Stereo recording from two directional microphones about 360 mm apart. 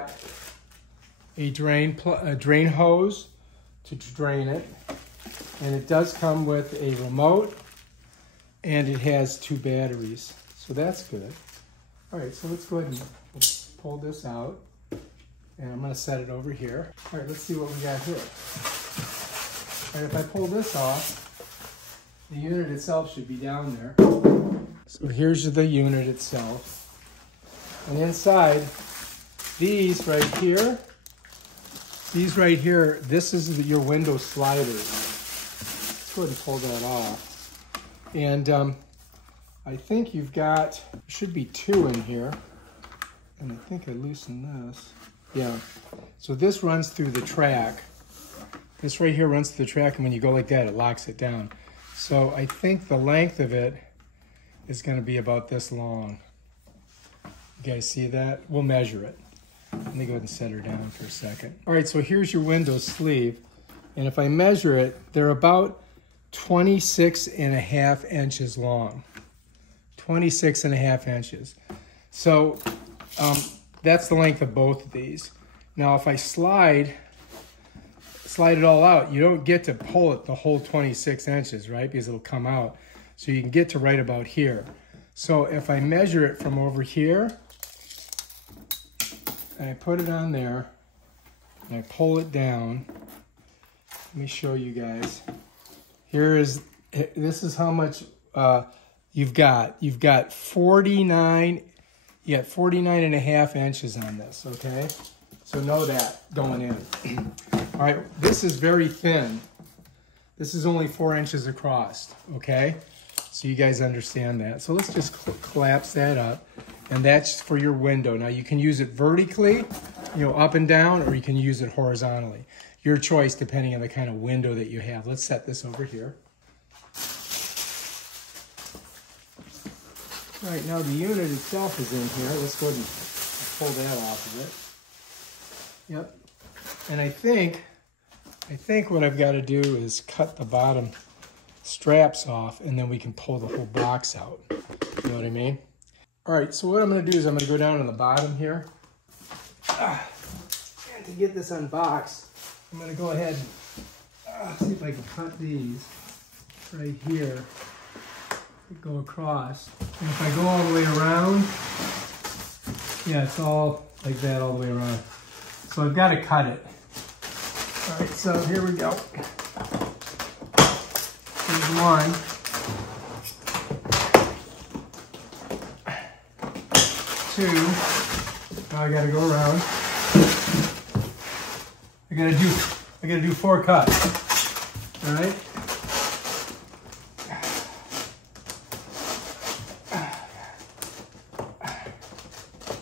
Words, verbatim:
a drain, a drain hose to drain it. And it does come with a remote, and it has two batteries. So that's good. All right, so let's go ahead and pull this out. And I'm going to set it over here. All right, let's see what we got here. All right, if I pull this off, the unit itself should be down there. So here's the unit itself. And inside, these right here, these right here, this is the, your window sliders. Let's go ahead and pull that off. And um, I think you've got, there should be two in here. And I think I loosened this. Yeah, so this runs through the track. This right here runs through the track, and when you go like that, it locks it down. So I think the length of it is going to be about this long. You guys see that? We'll measure it. Let me go ahead and set her down for a second. All right, so here's your window sleeve. And if I measure it, they're about twenty-six and a half inches long. twenty-six and a half inches. So, um, that's the length of both of these. Now, if I slide, slide it all out, you don't get to pull it the whole twenty-six inches, right? Because it'll come out. So you can get to right about here. So if I measure it from over here, and I put it on there, and I pull it down, let me show you guys. Here is, this is how much uh, you've got. You've got forty-nine You got forty-nine and a half inches on this, okay? So know that going in. All right, this is very thin. This is only four inches across, okay? So you guys understand that. So let's just collapse that up. And that's for your window. Now you can use it vertically, you know, up and down, or you can use it horizontally. Your choice depending on the kind of window that you have. Let's set this over here. All right, now the unit itself is in here. Let's go ahead and pull that off of it. Yep. And I think, I think what I've got to do is cut the bottom straps off, and then we can pull the whole box out. You know what I mean? All right, so what I'm going to do is I'm going to go down on the bottom here. Ah, and to get this unboxed, I'm going to go ahead and uh, see if I can cut these right here. Go across, and if I go all the way around, yeah, it's all like that all the way around. So I've got to cut it. All right, so here we go. Here's one. Two. Now I got to go around. I got to do. I got to do four cuts. All right.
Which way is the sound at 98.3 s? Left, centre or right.
Left.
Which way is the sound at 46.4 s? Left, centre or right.
Centre.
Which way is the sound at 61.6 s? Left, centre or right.
Left.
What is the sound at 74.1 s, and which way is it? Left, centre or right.
Speech, left.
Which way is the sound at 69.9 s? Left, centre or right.
Centre.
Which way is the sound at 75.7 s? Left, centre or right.
Left.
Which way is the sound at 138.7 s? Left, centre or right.
Left.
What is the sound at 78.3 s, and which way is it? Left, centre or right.
Speech, left.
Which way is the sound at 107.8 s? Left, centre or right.
Centre.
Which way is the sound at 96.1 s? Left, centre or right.
Centre.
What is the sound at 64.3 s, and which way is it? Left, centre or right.
Speech, centre.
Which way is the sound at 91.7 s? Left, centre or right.
Left.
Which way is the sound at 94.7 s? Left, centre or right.
Centre.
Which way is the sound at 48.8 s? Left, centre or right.
Left.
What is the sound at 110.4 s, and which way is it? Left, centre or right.
Speech, centre.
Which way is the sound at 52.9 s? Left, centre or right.
Left.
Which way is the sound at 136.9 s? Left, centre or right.
Centre.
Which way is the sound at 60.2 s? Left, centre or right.
Left.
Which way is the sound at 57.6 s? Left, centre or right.
Left.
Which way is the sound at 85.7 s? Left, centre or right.
Left.